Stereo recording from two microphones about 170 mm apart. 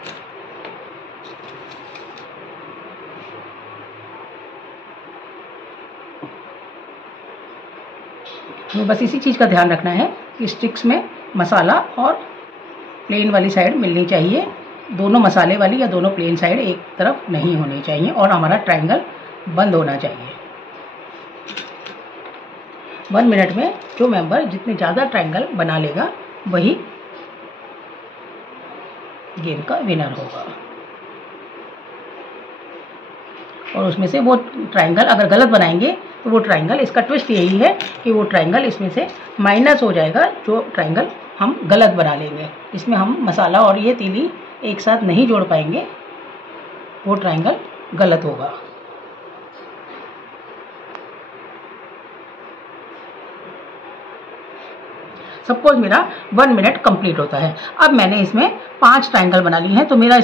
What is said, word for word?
तो बस इसी चीज़ का ध्यान रखना है कि स्टिक्स में मसाला और प्लेन वाली साइड मिलनी चाहिए, दोनों मसाले वाली या दोनों प्लेन साइड एक तरफ नहीं होनी चाहिए और हमारा ट्रायंगल बंद होना चाहिए। वन मिनट में जो मेंबर जितने ज़्यादा ट्रायंगल बना लेगा वही गेम का विनर होगा। और उसमें से वो ट्रायंगल अगर गलत बनाएंगे तो वो ट्रायंगल, इसका ट्विस्ट यही है कि वो ट्रायंगल इसमें से माइनस हो जाएगा जो ट्रायंगल हम गलत बना लेंगे। इसमें हम मसाला और ये तीली एक साथ नहीं जोड़ पाएंगे, वो ट्रायंगल गलत होगा। सपोज मेरा वन मिनट कंप्लीट होता है, अब मैंने इसमें पांच ट्रायंगल बना ली हैं तो मेरा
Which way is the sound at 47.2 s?
35° right (ahead or behind).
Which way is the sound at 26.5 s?
30° right (ahead or behind).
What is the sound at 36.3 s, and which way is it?
Speech, 10° right (ahead or behind).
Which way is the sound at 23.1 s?
Centre (ahead or behind).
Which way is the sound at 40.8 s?
20° right (ahead or behind).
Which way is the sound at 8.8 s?
15° right (ahead or behind).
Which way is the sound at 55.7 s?
5° right (ahead or behind).